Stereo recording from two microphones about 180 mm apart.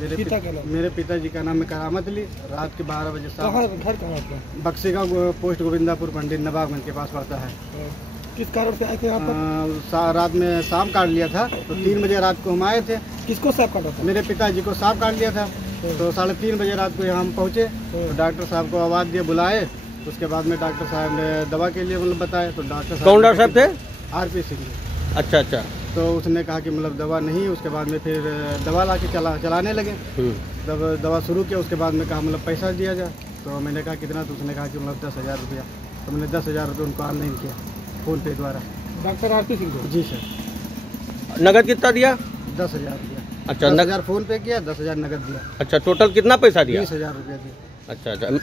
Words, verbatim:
मेरे पिता का नाम मेरे पिताजी का नाम है करामत अली। रात के बारह बजे साहब घर कहाँ आपका? बक्सी गाँव पोस्ट गोविंदापुर पंडित नवाबगंज के पास पड़ता है। किस कारण से आए थे आप? रात में सांप काट लिया था, तो तीन बजे रात को हम आए थे। किसको सांप काटा था? मेरे पिताजी को सांप काट लिया था। तो साढ़े तीन बजे रात को यहाँ हम पहुँचे, तो डॉक्टर साहब को आवाज़ दिया, बुलाए। उसके बाद में डॉक्टर साहब ने दवा के लिए मतलब बताया। तो डॉक्टर साहब कौन डॉक्टर साहब थे? R P Singh. अच्छा अच्छा। तो उसने कहा कि मतलब दवा नहीं। उसके बाद में फिर दवा ला के चला चलाने लगे। जब दवा शुरू किया उसके बाद में कहा मतलब पैसा दिया जाए। तो मैंने कहा कितना? तो उसने कहा कि मतलब दस हज़ार रुपया। तो मैंने दस हज़ार रुपये उनको ऑनलाइन किया फ़ोन पे द्वारा। डॉक्टर आर पी सिंह को? जी सर। नगद कितना दिया? दस हज़ार रुपया। अच्छा, दस हज़ार फ़ोन पे किया, दस हज़ार नगद दिया। अच्छा, टोटल कितना पैसा दिया? बीस हज़ार रुपया दिया। अच्छा अच्छा।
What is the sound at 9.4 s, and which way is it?
Speech, 10° left (ahead or behind).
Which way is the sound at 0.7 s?
10° left (ahead or behind).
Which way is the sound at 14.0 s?
10° left (ahead or behind).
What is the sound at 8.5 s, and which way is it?
Speech, 40° left (ahead or behind).